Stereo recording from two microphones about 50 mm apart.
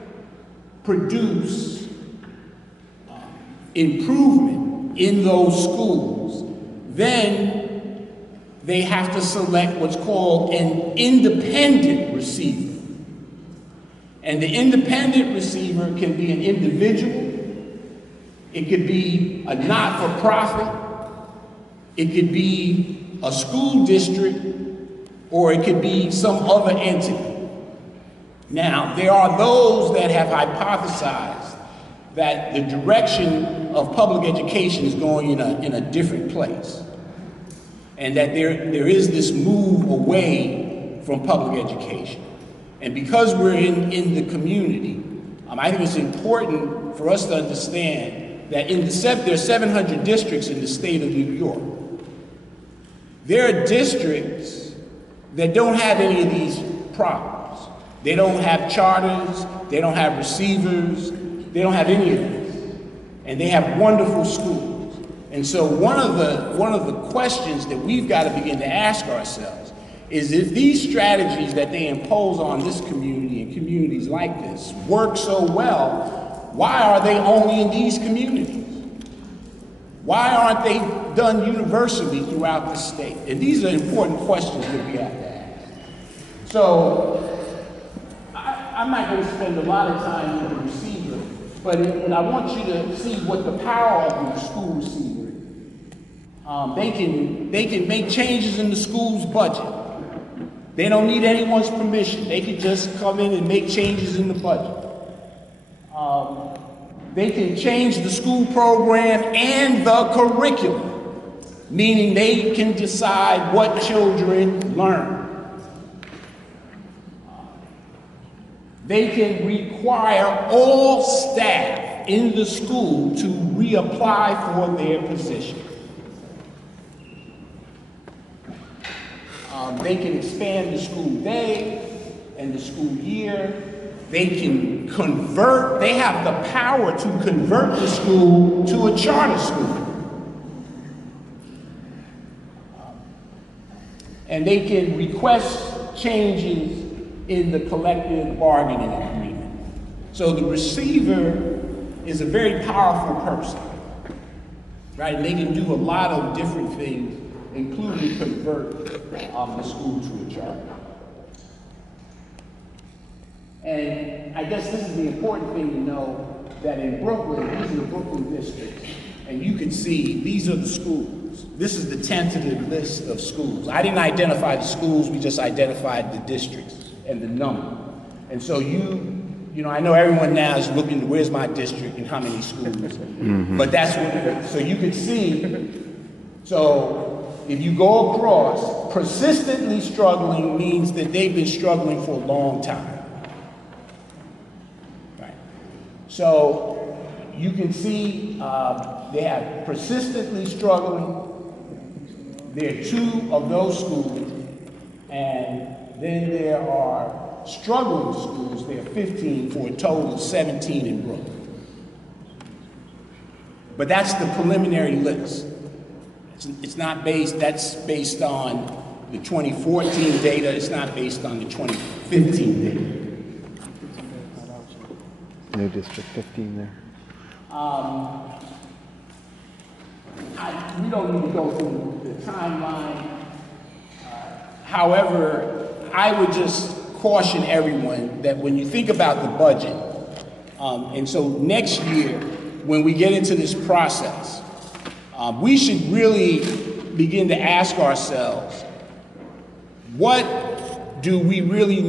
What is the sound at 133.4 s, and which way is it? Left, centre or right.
A man's voice, left.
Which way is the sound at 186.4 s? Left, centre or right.
Centre.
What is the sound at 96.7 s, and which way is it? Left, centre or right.
A man's voice, left.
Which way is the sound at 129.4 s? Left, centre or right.
Centre.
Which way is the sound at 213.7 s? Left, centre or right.
Centre.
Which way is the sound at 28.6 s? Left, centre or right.
Centre.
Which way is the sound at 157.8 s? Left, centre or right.
Left.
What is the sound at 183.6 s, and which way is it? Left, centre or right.
A man's voice, centre.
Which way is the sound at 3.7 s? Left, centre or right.
Centre.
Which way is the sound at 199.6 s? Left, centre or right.
Left.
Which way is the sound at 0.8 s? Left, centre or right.
Centre.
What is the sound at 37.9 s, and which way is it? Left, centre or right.
A man's voice, centre.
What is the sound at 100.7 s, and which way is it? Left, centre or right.
A man's voice, left.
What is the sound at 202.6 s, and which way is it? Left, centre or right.
A man's voice, centre.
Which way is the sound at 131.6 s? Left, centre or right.
Centre.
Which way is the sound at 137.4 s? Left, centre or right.
Centre.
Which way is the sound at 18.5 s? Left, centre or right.
Centre.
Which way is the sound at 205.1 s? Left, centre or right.
Centre.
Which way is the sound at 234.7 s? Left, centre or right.
Centre.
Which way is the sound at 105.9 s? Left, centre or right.
Centre.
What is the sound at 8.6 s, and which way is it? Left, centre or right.
A man's voice, centre.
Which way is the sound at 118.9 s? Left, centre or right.
Centre.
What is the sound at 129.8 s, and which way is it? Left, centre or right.
A man's voice, centre.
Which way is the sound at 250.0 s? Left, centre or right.
Centre.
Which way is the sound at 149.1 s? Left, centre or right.
Centre.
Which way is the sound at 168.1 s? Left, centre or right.
Left.